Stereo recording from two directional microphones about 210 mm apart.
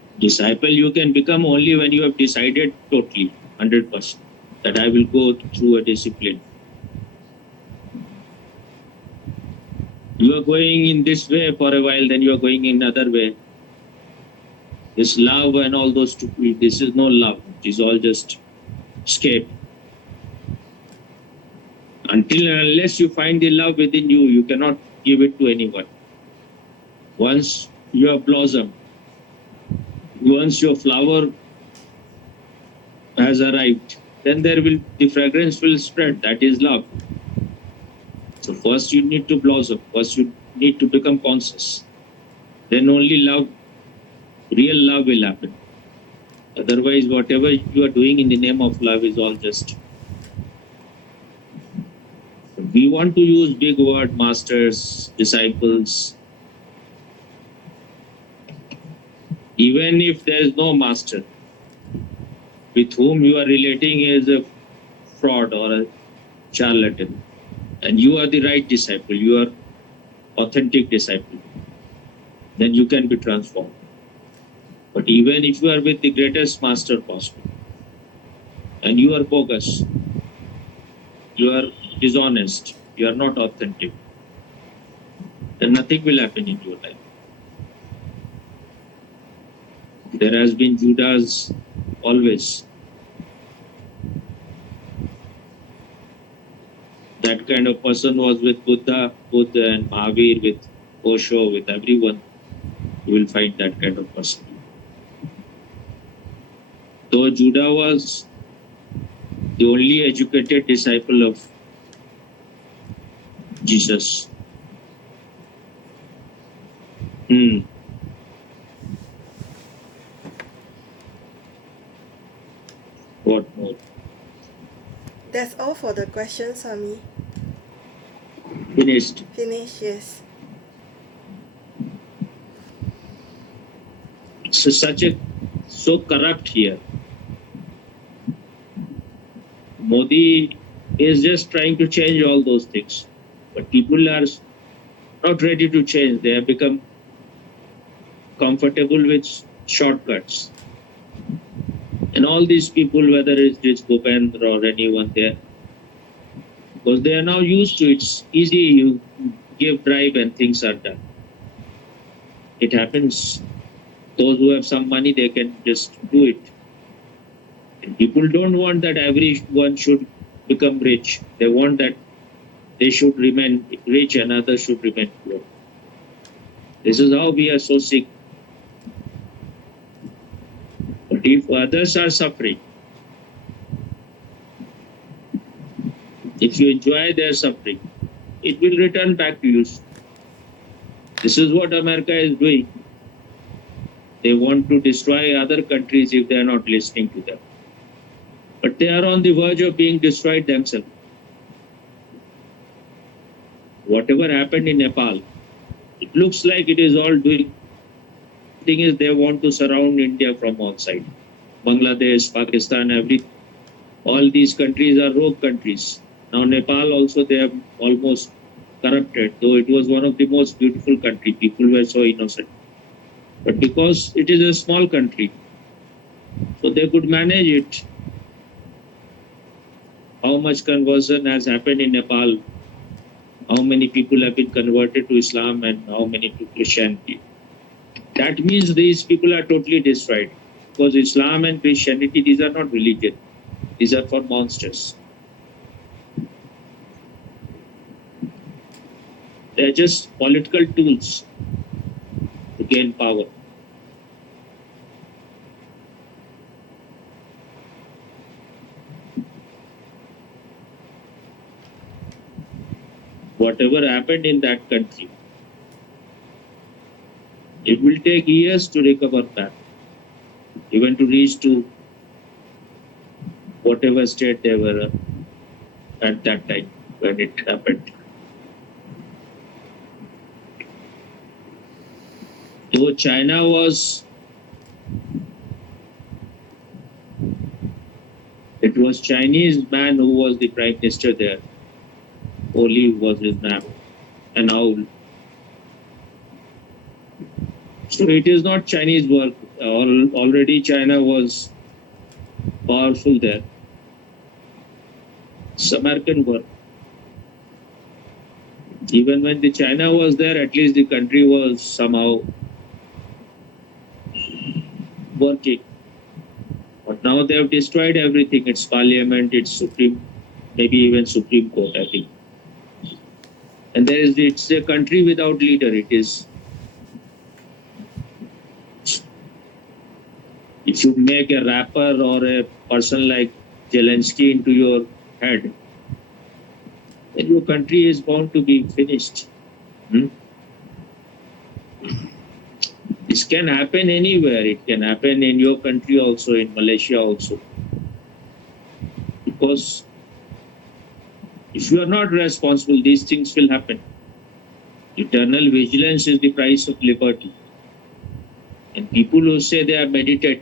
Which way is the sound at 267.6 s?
50° left (ahead or behind).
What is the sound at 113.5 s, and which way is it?
Speech, 50° left (ahead or behind).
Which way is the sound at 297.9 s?
50° left (ahead or behind).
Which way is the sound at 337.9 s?
50° left (ahead or behind).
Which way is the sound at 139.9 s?
50° left (ahead or behind).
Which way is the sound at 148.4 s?
50° left (ahead or behind).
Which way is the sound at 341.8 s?
50° left (ahead or behind).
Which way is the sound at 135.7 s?
50° left (ahead or behind).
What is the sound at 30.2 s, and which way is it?
A man's voice, 55° left (ahead or behind).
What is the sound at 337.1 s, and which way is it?
Speech, 50° left (ahead or behind).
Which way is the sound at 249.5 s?
50° left (ahead or behind).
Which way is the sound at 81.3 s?
55° left (ahead or behind).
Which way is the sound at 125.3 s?
45° right (ahead or behind).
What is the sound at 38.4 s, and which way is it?
A man's voice, 50° left (ahead or behind).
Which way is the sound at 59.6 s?
55° left (ahead or behind).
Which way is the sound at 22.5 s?
55° left (ahead or behind).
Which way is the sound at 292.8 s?
50° left (ahead or behind).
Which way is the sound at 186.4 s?
50° left (ahead or behind).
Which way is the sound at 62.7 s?
55° left (ahead or behind).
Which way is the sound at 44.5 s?
55° left (ahead or behind).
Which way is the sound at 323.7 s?
50° left (ahead or behind).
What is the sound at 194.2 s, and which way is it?
A man's voice, 50° left (ahead or behind).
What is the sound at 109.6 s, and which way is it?
A man's voice, 50° left (ahead or behind).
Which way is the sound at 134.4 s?
50° left (ahead or behind).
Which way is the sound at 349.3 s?
50° left (ahead or behind).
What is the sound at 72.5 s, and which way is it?
Speech, 55° left (ahead or behind).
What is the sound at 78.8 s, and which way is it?
Speech, 55° left (ahead or behind).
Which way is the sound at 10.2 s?
55° left (ahead or behind).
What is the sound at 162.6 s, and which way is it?
Speech, 50° left (ahead or behind).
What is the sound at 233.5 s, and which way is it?
Speech, 50° left (ahead or behind).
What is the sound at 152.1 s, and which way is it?
Speech, 50° left (ahead or behind).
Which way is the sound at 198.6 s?
50° left (ahead or behind).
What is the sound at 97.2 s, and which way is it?
A man's voice, 55° left (ahead or behind).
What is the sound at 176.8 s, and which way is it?
Speech, 50° left (ahead or behind).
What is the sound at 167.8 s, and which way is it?
Speech, 50° left (ahead or behind).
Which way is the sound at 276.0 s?
50° left (ahead or behind).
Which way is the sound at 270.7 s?
55° left (ahead or behind).